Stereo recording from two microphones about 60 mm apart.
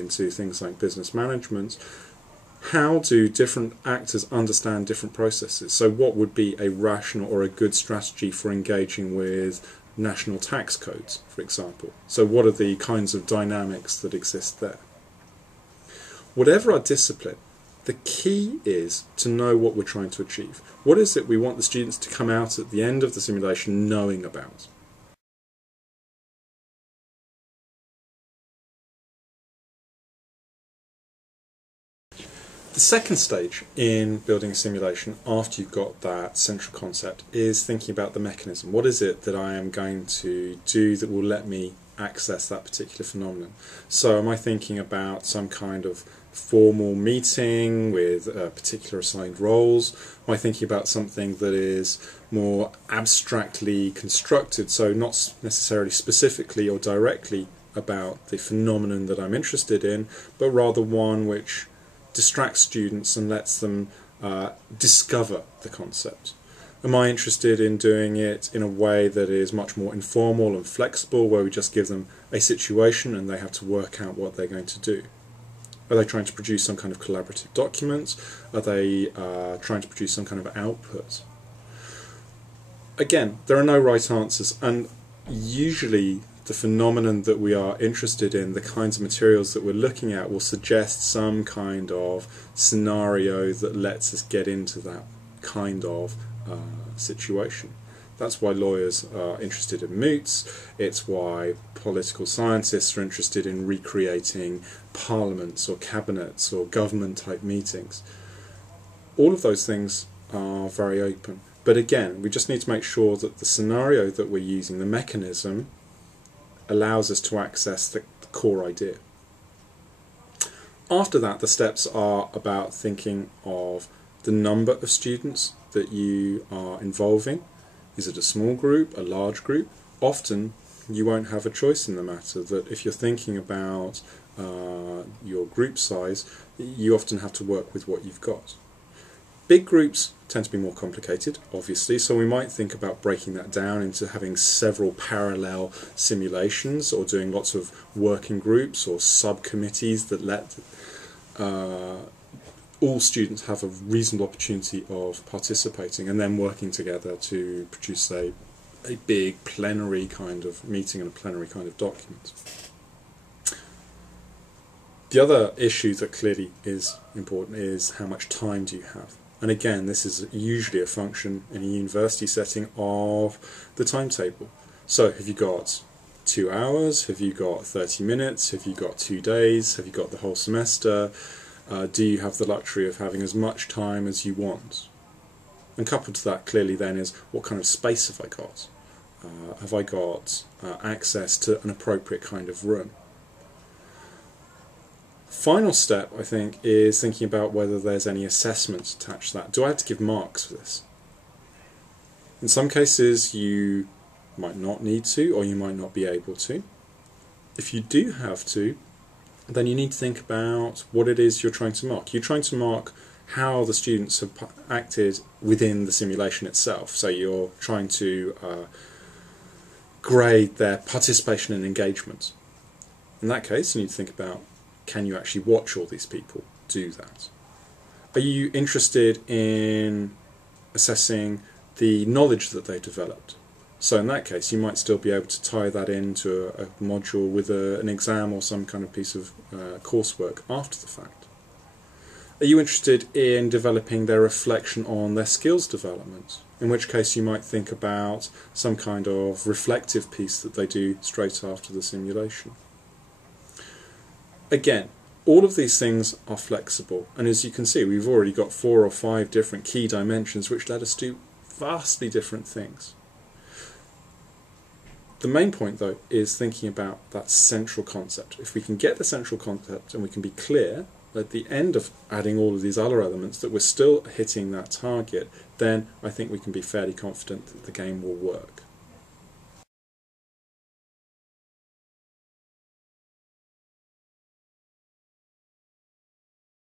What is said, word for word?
into things like business management, how do different actors understand different processes? So what would be a rational or a good strategy for engaging with national tax codes, for example? So what are the kinds of dynamics that exist there? Whatever our discipline, the key is to know what we're trying to achieve. What is it we want the students to come out at the end of the simulation knowing about? The second stage in building a simulation, after you've got that central concept, is thinking about the mechanism. What is it that I am going to do that will let me access that particular phenomenon? So am I thinking about some kind of formal meeting with uh, particular assigned roles? Am I thinking about something that is more abstractly constructed, so not necessarily specifically or directly about the phenomenon that I'm interested in, but rather one which distracts students and lets them uh, discover the concept? Am I interested in doing it in a way that is much more informal and flexible, where we just give them a situation and they have to work out what they're going to do? Are they trying to produce some kind of collaborative document? Are they uh, trying to produce some kind of output? Again, there are no right answers, and usually the phenomenon that we are interested in, the kinds of materials that we're looking at, will suggest some kind of scenario that lets us get into that kind of uh, situation. That's why lawyers are interested in moots. It's why political scientists are interested in recreating parliaments or cabinets or government type meetings. All of those things are very open. But again, we just need to make sure that the scenario that we're using, the mechanism, allows us to access the core idea. After that, the steps are about thinking of the number of students that you are involving. Is it a small group, a large group? Often you won't have a choice in the matter, that if you're thinking about uh, your group size, you often have to work with what you've got. Big groups tend to be more complicated, obviously, so we might think about breaking that down into having several parallel simulations, or doing lots of working groups or subcommittees that let uh, all students have a reasonable opportunity of participating, and then working together to produce a, a big plenary kind of meeting and a plenary kind of document. The other issue that clearly is important is how much time do you have? And again, this is usually a function in a university setting of the timetable. So have you got two hours? Have you got thirty minutes? Have you got two days? Have you got the whole semester? Uh, do you have the luxury of having as much time as you want? And coupled to that, clearly then, is what kind of space have I got? Uh, have I got uh, access to an appropriate kind of room? Final step, I think, is thinking about whether there's any assessment attached to that. Do I have to give marks for this? In some cases you might not need to, or you might not be able to. If you do have to, then you need to think about what it is you're trying to mark. You're trying to mark how the students have acted within the simulation itself. So you're trying to uh, grade their participation and engagement. In that case, you need to think about, can you actually watch all these people do that? Are you interested in assessing the knowledge that they developed? So in that case, you might still be able to tie that into a, a module with a, an exam or some kind of piece of uh, coursework after the fact. Are you interested in developing their reflection on their skills development? In which case you might think about some kind of reflective piece that they do straight after the simulation. Again, all of these things are flexible, and as you can see, we've already got four or five different key dimensions which let us do vastly different things. The main point, though, is thinking about that central concept. If we can get the central concept and we can be clear at the end of adding all of these other elements that we're still hitting that target, then I think we can be fairly confident that the game will work.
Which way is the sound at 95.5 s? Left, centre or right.
Centre.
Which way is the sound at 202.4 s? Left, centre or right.
Centre.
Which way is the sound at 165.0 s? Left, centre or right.
Centre.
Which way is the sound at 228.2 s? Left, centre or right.
Centre.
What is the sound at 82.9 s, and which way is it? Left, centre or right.
Speech, centre.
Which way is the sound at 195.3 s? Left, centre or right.
Centre.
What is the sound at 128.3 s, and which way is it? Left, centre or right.
Speech, right.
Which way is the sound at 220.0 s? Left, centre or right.
Centre.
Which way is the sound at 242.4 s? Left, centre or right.
Centre.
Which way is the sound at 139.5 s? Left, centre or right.
Centre.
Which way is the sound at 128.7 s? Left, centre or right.
Centre.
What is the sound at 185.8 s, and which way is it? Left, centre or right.
Speech, centre.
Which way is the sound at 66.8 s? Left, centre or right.
Centre.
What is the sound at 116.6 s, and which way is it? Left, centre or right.
Speech, centre.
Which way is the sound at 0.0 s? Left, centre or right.
Centre.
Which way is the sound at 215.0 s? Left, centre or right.
Centre.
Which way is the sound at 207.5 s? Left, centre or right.
Centre.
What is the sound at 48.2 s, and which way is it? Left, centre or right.
Speech, centre.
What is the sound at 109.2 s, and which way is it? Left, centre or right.
Speech, centre.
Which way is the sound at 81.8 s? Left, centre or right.
Centre.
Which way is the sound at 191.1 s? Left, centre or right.
Centre.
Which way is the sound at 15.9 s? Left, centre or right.
Centre.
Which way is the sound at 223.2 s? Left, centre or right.
Centre.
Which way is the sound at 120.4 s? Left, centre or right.
Centre.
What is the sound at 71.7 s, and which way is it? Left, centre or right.
Speech, centre.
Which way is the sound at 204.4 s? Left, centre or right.
Centre.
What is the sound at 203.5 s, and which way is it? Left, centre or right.
Speech, centre.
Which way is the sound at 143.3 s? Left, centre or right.
Centre.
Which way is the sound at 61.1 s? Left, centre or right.
Centre.